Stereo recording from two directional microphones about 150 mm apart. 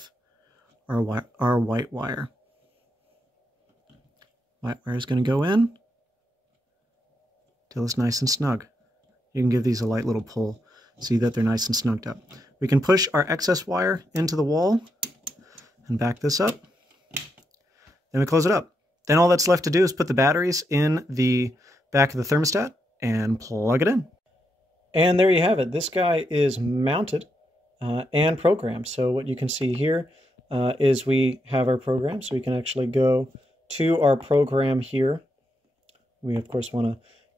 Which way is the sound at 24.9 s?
35° right (ahead or behind).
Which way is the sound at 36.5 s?
40° right (ahead or behind).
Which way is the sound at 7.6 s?
25° right (ahead or behind).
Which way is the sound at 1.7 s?
25° right (ahead or behind).